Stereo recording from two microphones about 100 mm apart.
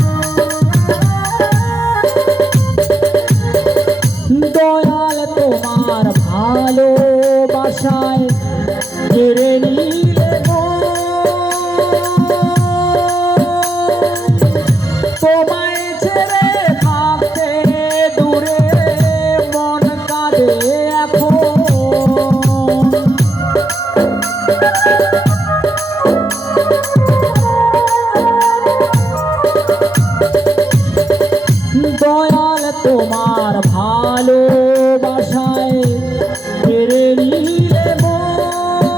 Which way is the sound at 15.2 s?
30° left (ahead or behind).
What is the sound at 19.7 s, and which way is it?
Music, 35° left (ahead or behind).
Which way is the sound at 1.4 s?
30° left (ahead or behind).